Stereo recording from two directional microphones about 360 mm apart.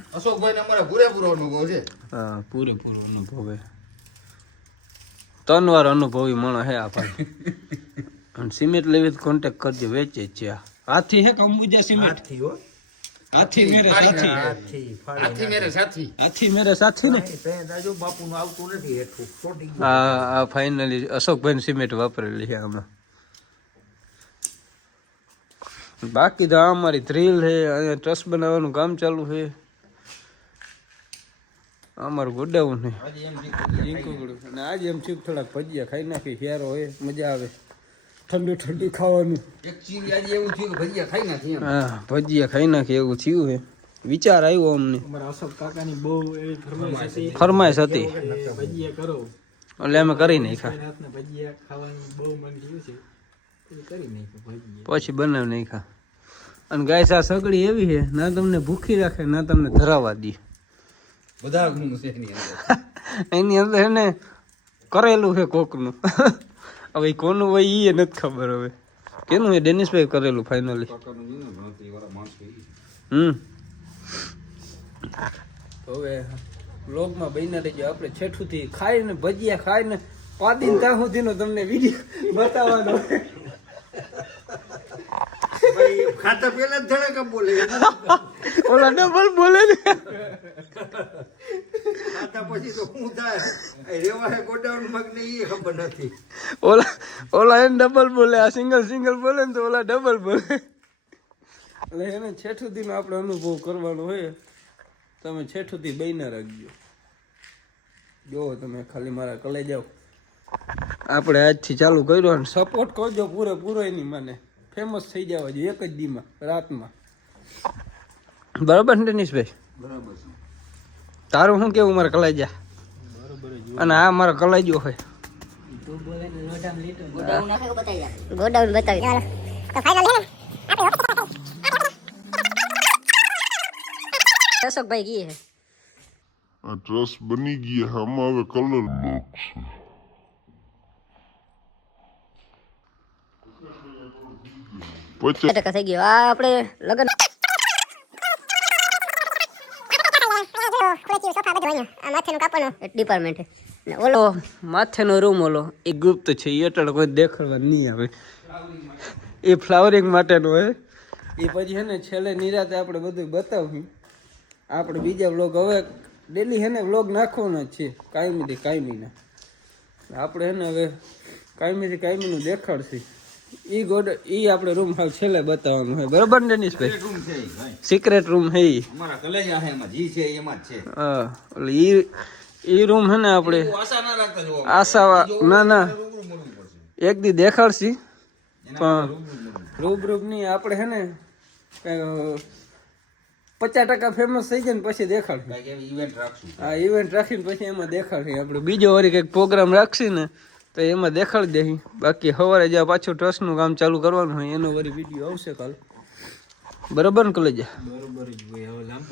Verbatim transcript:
અશોકભાઈ ને અમારે પૂરેપૂરો અનુભવ છે. હા પૂરેપૂરો અનુભવ હે. ત્રણ વાર અનુભવી માણસ હે આ ભાઈ. અને સિમેન્ટ લેવી કોન્ટેક્ટ કરજો, વેચે છે. હાથી હે કંબુજા સિમેન્ટ. હાથી હો, હાથી મેરે સાથી. હાથી મેરે સાથી. હાથી મેરે સાથી ને દાજો બાપુ નું આવતું નથી હેઠું છોટી ગયું. હા આ ફાઇનલી અશોકભાઈ ની સિમેન્ટ વાપરેલી છે આમાં. બાકી તો અમારી થ્રીલ છે અને ટ્રસ બનાવવાનું કામ ચાલુ છે. અમારું ગોડાઉન છે અને આજે એમ ચીપ થોડાક ભજીયા ખાઈ નાખી. ફેરો હોય મજા આવે ઠંડુ ઠંડુ ખાવાનું. એકચ્યુઅલી આજે એવું થયું કે ભજીયા ખાઈ નાખી. હા ભજીયા ખાઈ નાખી એવું થયું છે. વિચાર આવ્યો અમને. અમારા અશોક કાકાની બહુ એવી ફરમાઈશ હતી ફરમાઈશ હતી ભજીયા કરો એટલે અમે કરી નાખ્યા. ભજીયા ખાવાનું બહુ મન થયું છે પછી બનાવી નાખ્યા. અને ગાય આ સગડી એવી છે ના તમને ભૂખી રાખે ના તમને ધરાવા દે. બધા ગુણ છે એની અંદર. એની અંદર એને કરેલું છે કોકનું. હવે કોનું હોય એ નથી ખબર. હવે કેનું એ ડેનિશભાઈ કરેલું ફાઇનલી. હમ હવે વ્લોગમાં બન્યા રહીજો. આપણે છેઠુંથી ખાઈને ભજીયા ખાઈને પાડીને ત્યાં સુધીનો તમને વિડીયો બતાવવાનો. ખાતા પેલા જ ધડકા બોલે. ઓલા ડબલ બોલે ને. ખાતા પછી તો શું થાય રેવા ગોડાઉન મગ ને એ ખબર નથી. ઓલા ઓલા એને ડબલ બોલે, આ સિંગલ સિંગલ બોલે ને તો ઓલા ડબલ બોલે. એટલે એને છેઠુથી નો આપણે અનુભવ કરવાનો હોય. તમે છેઠુથી બહીને રાખજો. જો તમે ખાલી મારા કલે જાઓ. આપણે આજથી ચાલુ કર્યો અને સપોર્ટ કરજો પૂરેપૂરો. એની મને ફેમસ થઈ જવા જોઈએ એક જ દીમાં રાતમાં. બરાબર ને ડેનિશભાઈ? બરાબર છે. તારું શું કેવું મારા કલાઈજા? બરાબર. અને આ મારા કલાઈજો હોય ગોડાઉન બતાવી. અશોકભાઈ ગઈ હે આ ટ્રસ બની ગઈ. આમાં હવે કલર લાગશે. પચાસ ટકા થઈ ગયો. આ આપણે લગન ડિપાર્ટમેન્ટ છે. ઓલો માથેનો રૂમ ઓલો એ ગુપ્ત છે. એ અટળ કોઈ દેખાડવા નહીં આવે. એ ફ્લાવરિંગ માટેનો હોય. એ પછી હે ને છેલ્લે નિરાતે આપણે બધું બતાવ્યું. આપણે બીજા વ્લોગ હવે ડેલી હે ને વ્લોગ નાખવાના જ છે કાયમીથી કાયમીના. આપણે હે ને હવે કાયમીથી કાયમીનું દેખાડશે. ઈ ગોડ ઈ આપણે રૂમ હાવ છેલ્લે બતાવવાનું છે. બરાબર ને ડેનિશભાઈ? રૂમ છે ભાઈ, સિક્રેટ રૂમ છે. ઈ અમારા કલેજા છે એમાં જી છે એમાં જ છે. હા એટલે ઈ ઈ રૂમ છે ને આપણે આશા ના રાખતા જો. આશા ના ના એક દી દેખાડશી પણ રૂબરૂબ ની આપણે છે ને પચાસ ટકા ફેમસ થઈ જાય ને પછી દેખાડશું. ઇવેન્ટ રાખશું. હા ઇવેન્ટ રાખીને પછી એમાં દેખાડશે. આપણે બીજો વળી કંઈક પ્રોગ્રામ રાખશી ને તો એમાં દેખાડી દે. બાકી સવારે જ્યાં પાછું ટ્રસ્ટનું કામ ચાલુ કરવાનું હોય એનો વળી વિડીયો આવશે કાલ. બરાબર ને કલેજા? બરોબર જ હોય. હવે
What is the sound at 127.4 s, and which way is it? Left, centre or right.
Speech, centre.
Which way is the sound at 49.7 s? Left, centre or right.
Centre.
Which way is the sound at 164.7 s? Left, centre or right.
Centre.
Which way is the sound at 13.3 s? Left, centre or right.
Centre.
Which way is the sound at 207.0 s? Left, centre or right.
Centre.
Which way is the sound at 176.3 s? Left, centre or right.
Centre.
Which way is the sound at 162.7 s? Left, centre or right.
Centre.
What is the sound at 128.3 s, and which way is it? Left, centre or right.
Speech, centre.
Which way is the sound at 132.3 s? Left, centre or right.
Centre.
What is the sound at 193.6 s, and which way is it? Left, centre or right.
Speech, centre.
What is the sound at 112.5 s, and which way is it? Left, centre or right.
Speech, right.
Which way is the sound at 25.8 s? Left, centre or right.
Centre.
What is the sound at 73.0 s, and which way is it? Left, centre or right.
A man's voice, centre.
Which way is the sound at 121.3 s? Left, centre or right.
Centre.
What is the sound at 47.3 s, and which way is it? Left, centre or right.
Speech, centre.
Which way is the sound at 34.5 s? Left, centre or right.
Centre.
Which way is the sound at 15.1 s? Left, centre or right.
Right.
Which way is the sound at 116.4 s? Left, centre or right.
Centre.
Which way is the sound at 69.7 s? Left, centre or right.
Centre.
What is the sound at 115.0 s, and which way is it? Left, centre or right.
Speech, centre.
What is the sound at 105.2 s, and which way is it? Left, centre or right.
Speech, centre.